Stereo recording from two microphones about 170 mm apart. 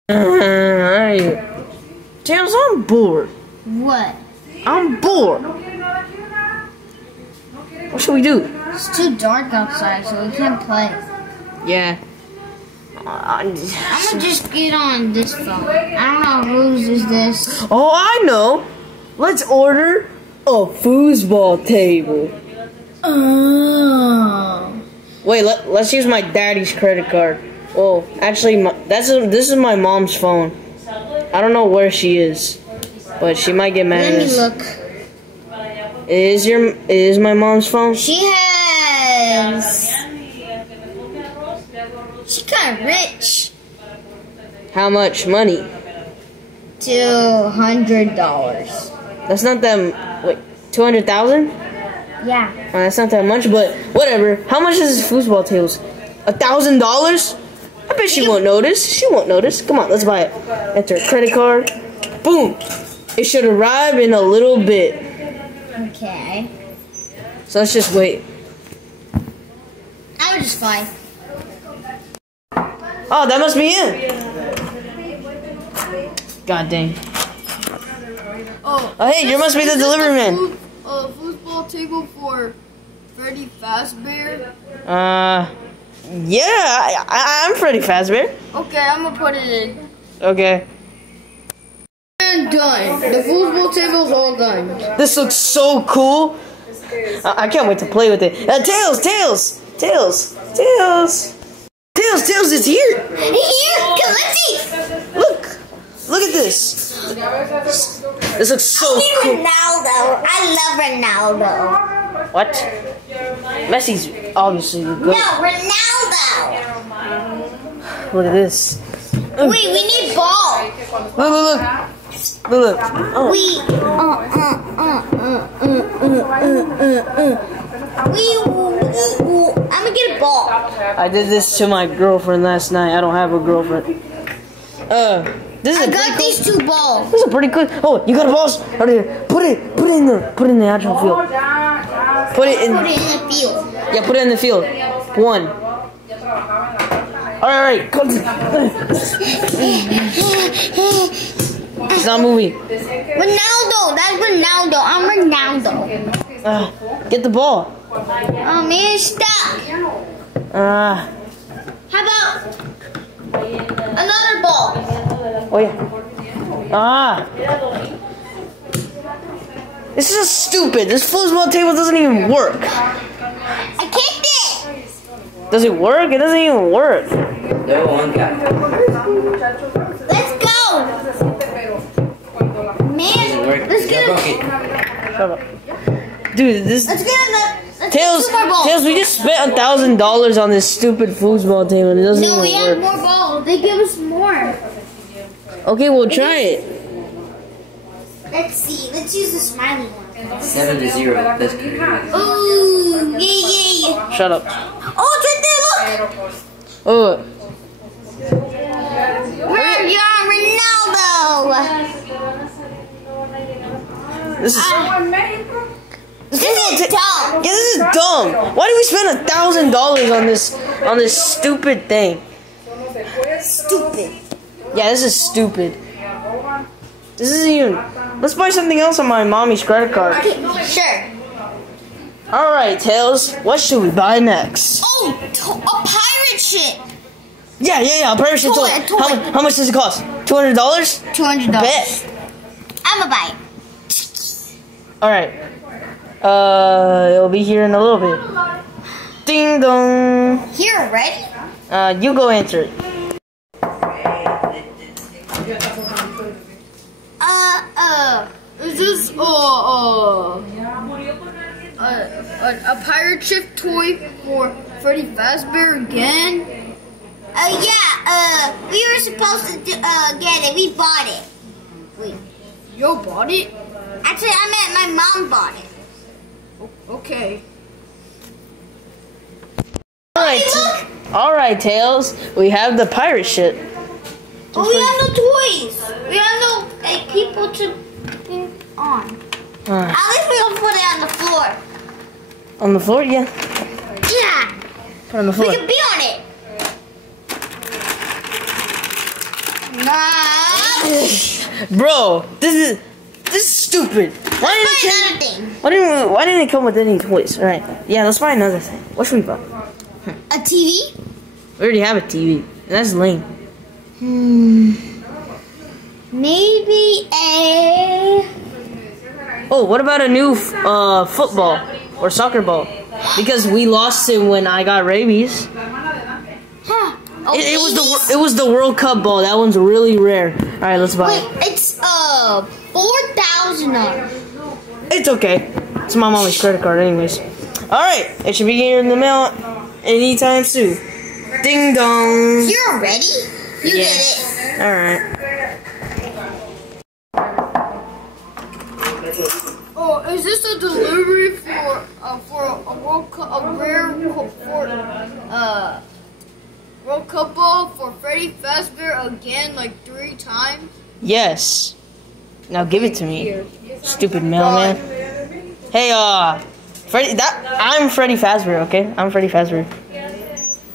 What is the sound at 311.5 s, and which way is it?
Speech, 5° right (ahead or behind).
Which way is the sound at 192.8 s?
55° left (ahead or behind).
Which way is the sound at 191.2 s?
20° right (ahead or behind).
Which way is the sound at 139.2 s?
20° left (ahead or behind).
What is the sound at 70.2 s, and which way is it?
A woman's voice, 55° right (ahead or behind).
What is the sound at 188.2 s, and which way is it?
A woman's voice, 25° left (ahead or behind).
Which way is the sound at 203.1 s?
45° right (ahead or behind).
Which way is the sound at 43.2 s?
45° right (ahead or behind).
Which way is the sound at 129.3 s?
50° right (ahead or behind).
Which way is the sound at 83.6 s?
35° right (ahead or behind).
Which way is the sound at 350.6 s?
35° right (ahead or behind).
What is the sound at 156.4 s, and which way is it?
Speech, 5° right (ahead or behind).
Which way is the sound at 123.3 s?
35° right (ahead or behind).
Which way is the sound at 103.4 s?
45° right (ahead or behind).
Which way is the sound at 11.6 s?
10° right (ahead or behind).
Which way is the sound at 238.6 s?
25° right (ahead or behind).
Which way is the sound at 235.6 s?
40° right (ahead or behind).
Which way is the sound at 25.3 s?
10° right (ahead or behind).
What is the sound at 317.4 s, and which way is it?
Child singing, 45° right (ahead or behind).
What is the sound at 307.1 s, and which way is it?
Speech, 10° right (ahead or behind).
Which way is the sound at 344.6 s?
40° right (ahead or behind).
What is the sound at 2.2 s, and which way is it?
Speech, 10° right (ahead or behind).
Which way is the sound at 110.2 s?
50° left (ahead or behind).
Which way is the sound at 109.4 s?
35° left (ahead or behind).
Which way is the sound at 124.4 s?
50° right (ahead or behind).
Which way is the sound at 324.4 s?
10° right (ahead or behind).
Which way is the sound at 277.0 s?
45° right (ahead or behind).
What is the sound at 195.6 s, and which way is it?
Speech, 20° right (ahead or behind).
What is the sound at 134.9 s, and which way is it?
A child's voice, 35° right (ahead or behind).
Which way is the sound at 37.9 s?
50° right (ahead or behind).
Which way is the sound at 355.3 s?
35° right (ahead or behind).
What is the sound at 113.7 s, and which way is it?
Speech, 5° left (ahead or behind).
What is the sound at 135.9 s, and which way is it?
A child's voice, 65° left (ahead or behind).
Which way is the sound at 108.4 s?
Centre (ahead or behind).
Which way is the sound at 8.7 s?
55° right (ahead or behind).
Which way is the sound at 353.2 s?
35° right (ahead or behind).